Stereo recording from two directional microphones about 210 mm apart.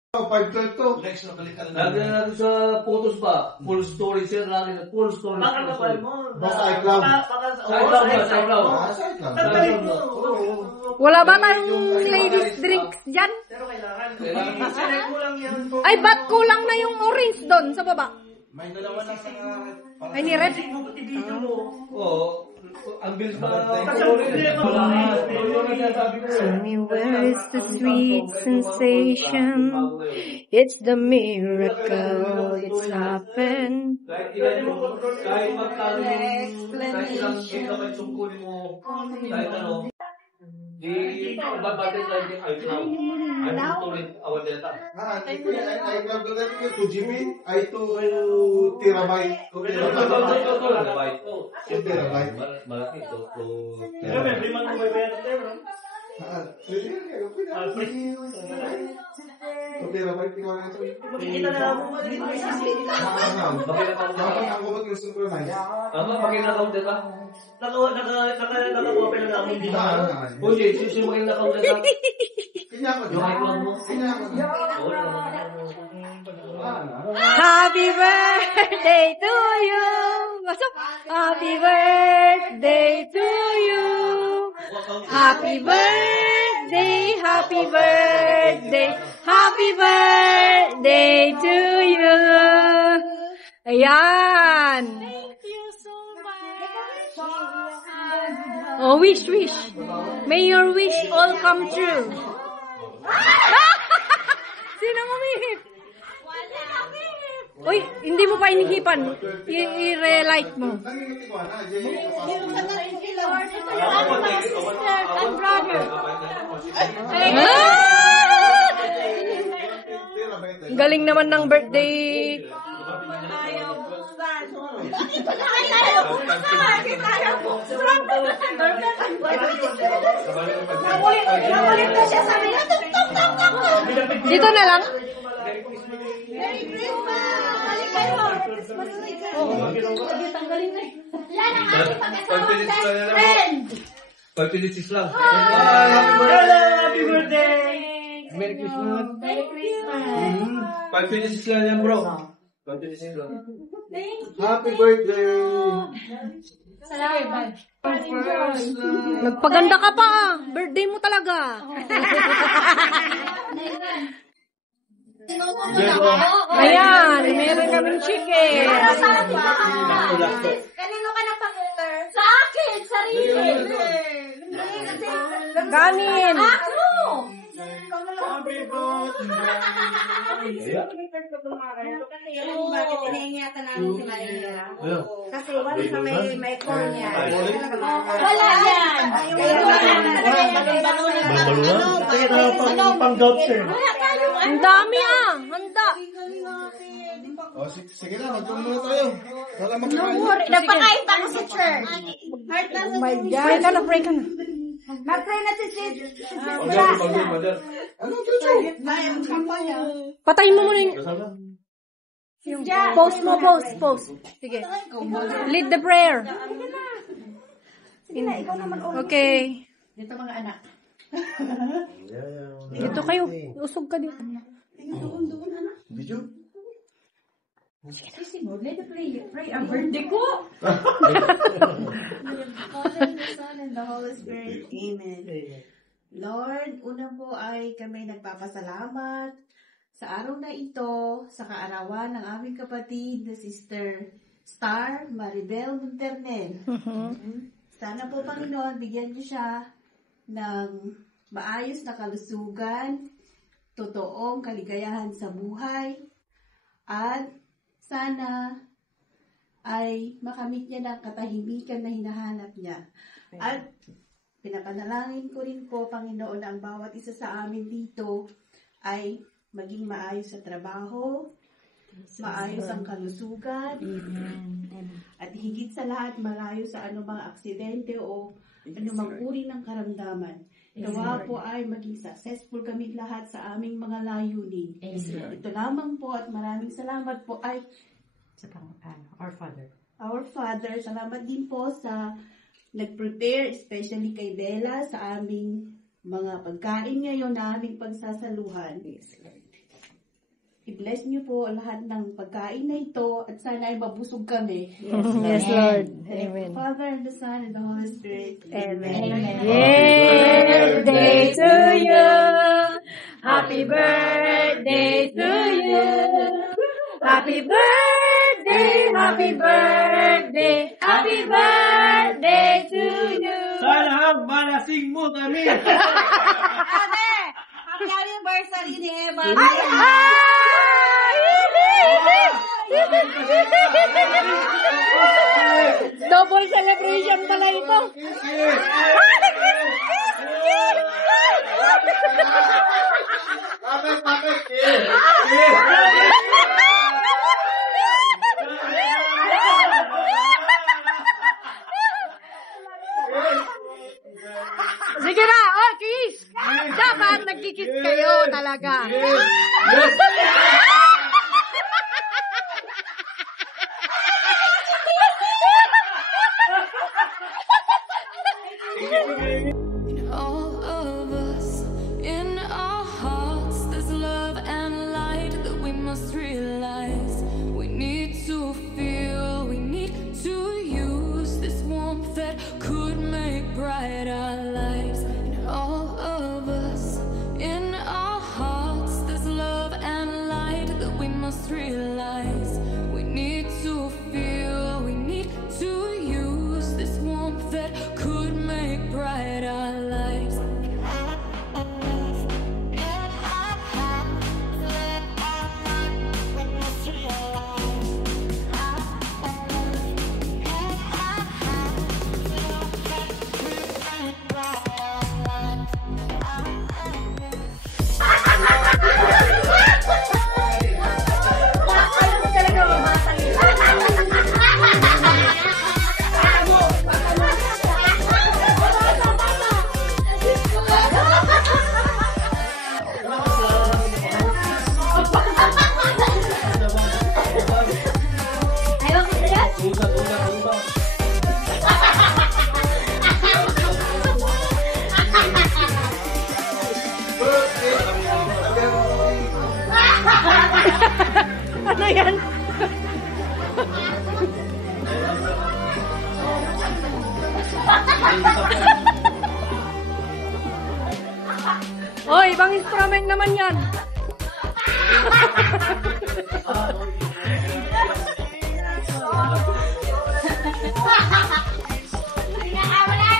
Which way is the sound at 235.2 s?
Centre (ahead or behind).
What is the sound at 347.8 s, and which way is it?
Crowd, centre (ahead or behind).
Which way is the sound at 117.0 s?
Centre (ahead or behind).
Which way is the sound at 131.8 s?
15° right (ahead or behind).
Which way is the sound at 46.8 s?
Centre (ahead or behind).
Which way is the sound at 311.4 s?
15° left (ahead or behind).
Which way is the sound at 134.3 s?
5° right (ahead or behind).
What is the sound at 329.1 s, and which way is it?
Speech, 15° right (ahead or behind).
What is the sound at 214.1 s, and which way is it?
A woman's voice, centre (ahead or behind).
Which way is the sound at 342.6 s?
Centre (ahead or behind).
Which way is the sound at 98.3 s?
Centre (ahead or behind).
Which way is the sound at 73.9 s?
Centre (ahead or behind).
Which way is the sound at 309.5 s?
35° left (ahead or behind).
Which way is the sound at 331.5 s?
Centre (ahead or behind).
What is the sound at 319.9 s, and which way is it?
Child singing, 10° right (ahead or behind).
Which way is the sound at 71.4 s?
10° right (ahead or behind).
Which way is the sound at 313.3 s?
Centre (ahead or behind).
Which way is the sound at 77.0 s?
5° right (ahead or behind).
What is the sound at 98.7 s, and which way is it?
A woman's voice, 5° right (ahead or behind).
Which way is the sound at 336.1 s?
20° right (ahead or behind).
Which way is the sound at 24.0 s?
Centre (ahead or behind).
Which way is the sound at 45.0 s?
Centre (ahead or behind).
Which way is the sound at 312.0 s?
Centre (ahead or behind).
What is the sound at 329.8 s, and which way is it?
Music, centre (ahead or behind).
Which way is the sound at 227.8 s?
10° right (ahead or behind).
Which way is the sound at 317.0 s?
5° right (ahead or behind).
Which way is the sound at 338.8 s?
15° right (ahead or behind).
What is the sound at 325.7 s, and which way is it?
Speech, 5° right (ahead or behind).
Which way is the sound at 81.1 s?
Centre (ahead or behind).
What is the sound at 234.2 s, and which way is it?
A woman's voice, 15° right (ahead or behind).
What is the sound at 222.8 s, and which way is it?
A woman's voice, 15° right (ahead or behind).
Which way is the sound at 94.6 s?
Centre (ahead or behind).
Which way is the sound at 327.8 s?
15° right (ahead or behind).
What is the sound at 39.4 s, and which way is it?
Mantra, centre (ahead or behind).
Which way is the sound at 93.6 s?
Centre (ahead or behind).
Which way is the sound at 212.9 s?
15° right (ahead or behind).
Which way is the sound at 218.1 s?
Centre (ahead or behind).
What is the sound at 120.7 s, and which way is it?
Speech, centre (ahead or behind).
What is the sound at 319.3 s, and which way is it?
Speech, centre (ahead or behind).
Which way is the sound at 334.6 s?
Centre (ahead or behind).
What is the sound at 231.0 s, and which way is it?
A woman's voice, 10° right (ahead or behind).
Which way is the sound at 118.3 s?
Centre (ahead or behind).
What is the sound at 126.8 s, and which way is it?
Speech, centre (ahead or behind).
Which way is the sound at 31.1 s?
Centre (ahead or behind).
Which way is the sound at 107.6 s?
10° right (ahead or behind).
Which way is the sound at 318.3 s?
15° right (ahead or behind).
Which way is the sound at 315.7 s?
Centre (ahead or behind).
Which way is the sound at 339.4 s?
Centre (ahead or behind).